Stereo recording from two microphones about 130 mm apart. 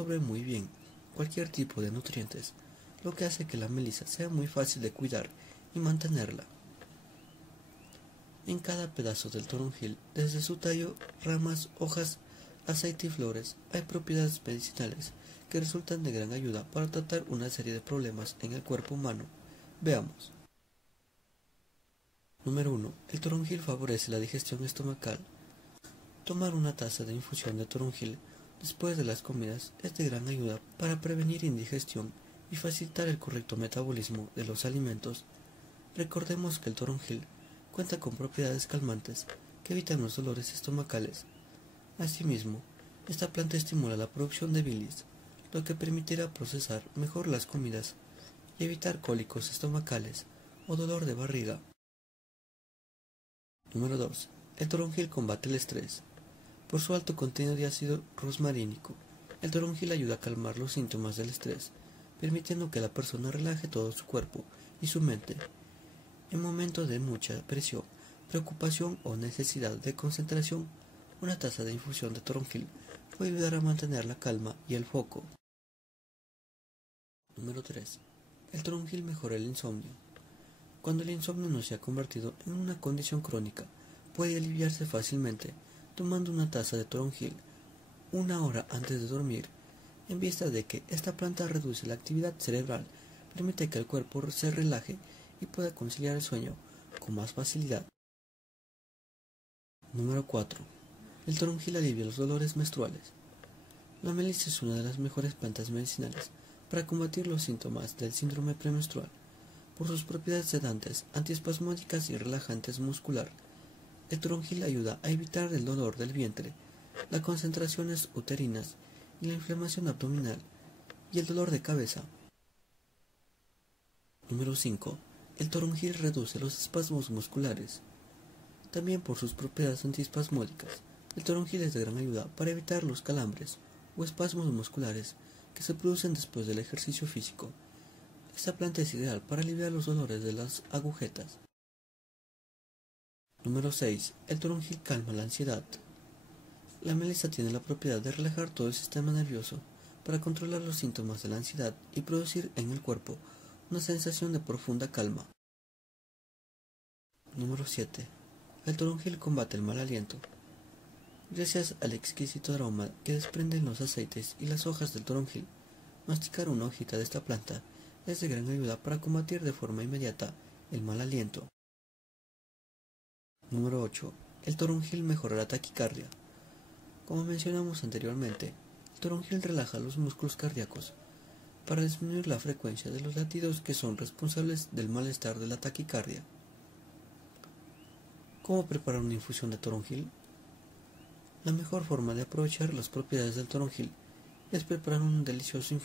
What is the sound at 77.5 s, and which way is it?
Speech, 35° right (ahead or behind).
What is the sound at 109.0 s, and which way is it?
Speech, 35° right (ahead or behind).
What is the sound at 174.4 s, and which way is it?
Speech, 35° right (ahead or behind).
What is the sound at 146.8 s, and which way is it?
Speech, 35° right (ahead or behind).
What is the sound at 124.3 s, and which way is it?
Speech, 35° right (ahead or behind).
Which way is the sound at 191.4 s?
35° right (ahead or behind).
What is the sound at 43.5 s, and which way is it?
Speech, 35° right (ahead or behind).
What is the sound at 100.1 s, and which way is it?
Speech, 35° right (ahead or behind).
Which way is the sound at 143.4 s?
35° right (ahead or behind).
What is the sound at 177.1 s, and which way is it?
Speech, 40° right (ahead or behind).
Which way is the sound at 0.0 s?
35° right (ahead or behind).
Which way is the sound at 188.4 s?
35° right (ahead or behind).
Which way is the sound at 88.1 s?
40° right (ahead or behind).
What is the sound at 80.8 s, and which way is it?
Speech, 35° right (ahead or behind).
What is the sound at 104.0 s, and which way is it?
Speech, 35° right (ahead or behind).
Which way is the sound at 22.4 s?
35° right (ahead or behind).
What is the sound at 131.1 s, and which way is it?
Speech, 35° right (ahead or behind).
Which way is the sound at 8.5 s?
40° right (ahead or behind).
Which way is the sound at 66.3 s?
40° right (ahead or behind).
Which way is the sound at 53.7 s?
35° right (ahead or behind).